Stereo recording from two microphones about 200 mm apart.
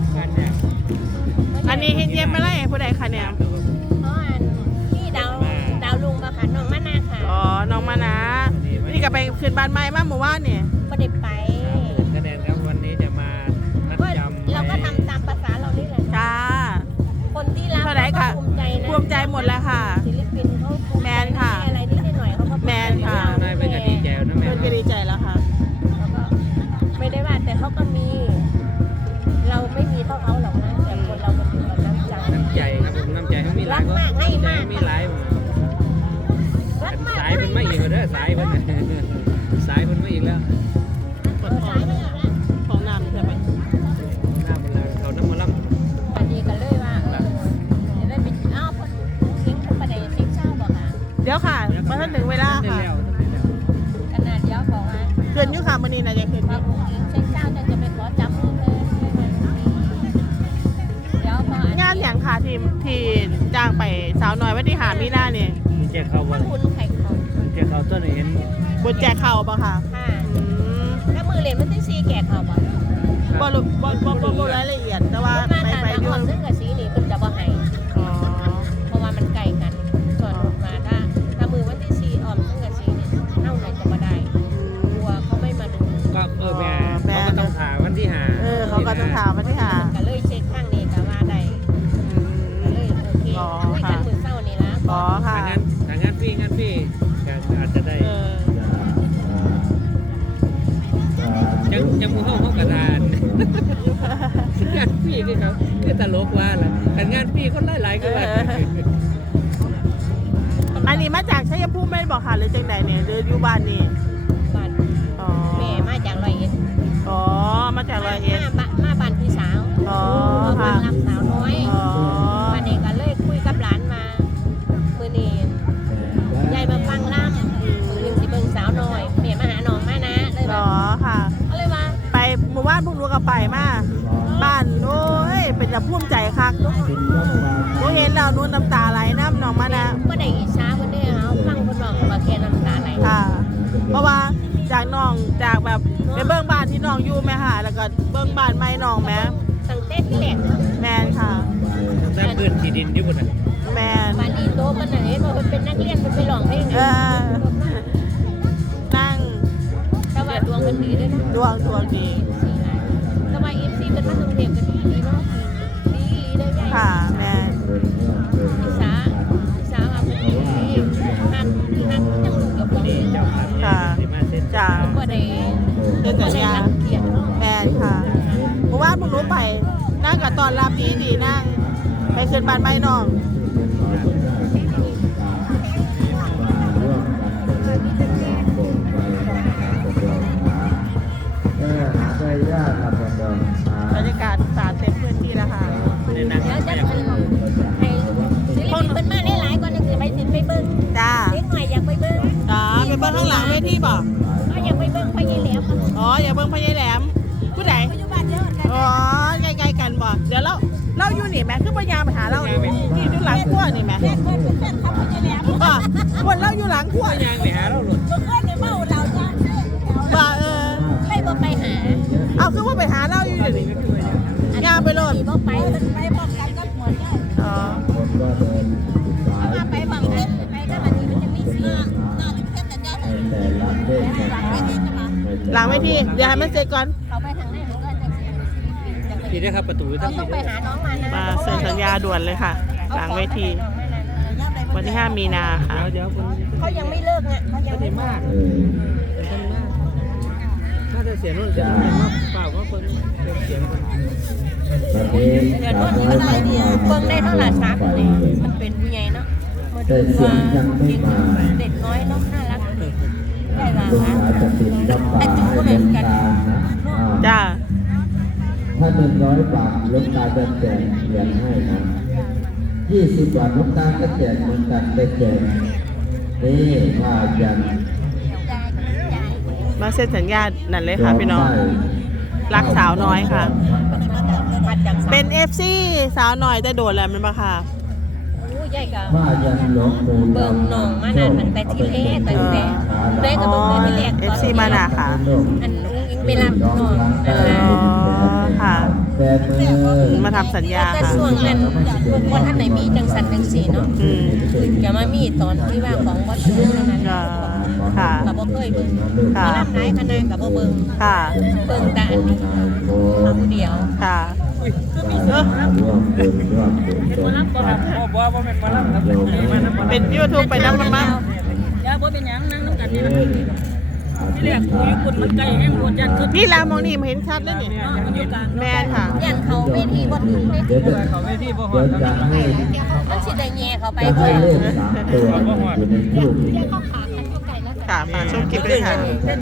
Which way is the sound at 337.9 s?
Centre (ahead or behind).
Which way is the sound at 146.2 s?
10° right (ahead or behind).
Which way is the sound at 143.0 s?
15° right (ahead or behind).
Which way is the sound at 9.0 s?
10° right (ahead or behind).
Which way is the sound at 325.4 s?
60° right (ahead or behind).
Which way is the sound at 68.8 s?
35° right (ahead or behind).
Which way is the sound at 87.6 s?
55° right (ahead or behind).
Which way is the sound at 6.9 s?
5° right (ahead or behind).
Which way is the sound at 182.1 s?
20° right (ahead or behind).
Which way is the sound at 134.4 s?
15° right (ahead or behind).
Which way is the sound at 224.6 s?
25° left (ahead or behind).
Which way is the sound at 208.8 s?
15° left (ahead or behind).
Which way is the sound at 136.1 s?
15° right (ahead or behind).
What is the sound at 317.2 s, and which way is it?
Speech, 55° right (ahead or behind).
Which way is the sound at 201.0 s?
15° left (ahead or behind).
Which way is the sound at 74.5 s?
15° right (ahead or behind).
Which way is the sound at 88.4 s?
15° right (ahead or behind).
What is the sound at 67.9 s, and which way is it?
Speech, 50° right (ahead or behind).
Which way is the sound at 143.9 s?
20° right (ahead or behind).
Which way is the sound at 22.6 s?
5° right (ahead or behind).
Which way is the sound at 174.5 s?
10° right (ahead or behind).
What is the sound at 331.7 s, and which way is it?
A man's voice, 35° right (ahead or behind).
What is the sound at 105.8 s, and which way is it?
Speech, 50° right (ahead or behind).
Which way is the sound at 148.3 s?
20° right (ahead or behind).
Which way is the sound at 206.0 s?
30° left (ahead or behind).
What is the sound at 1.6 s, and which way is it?
Music, centre (ahead or behind).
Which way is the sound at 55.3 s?
15° right (ahead or behind).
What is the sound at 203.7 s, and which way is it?
Music, 30° left (ahead or behind).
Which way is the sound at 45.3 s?
50° right (ahead or behind).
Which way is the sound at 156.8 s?
15° right (ahead or behind).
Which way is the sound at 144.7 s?
10° right (ahead or behind).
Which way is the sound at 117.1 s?
15° right (ahead or behind).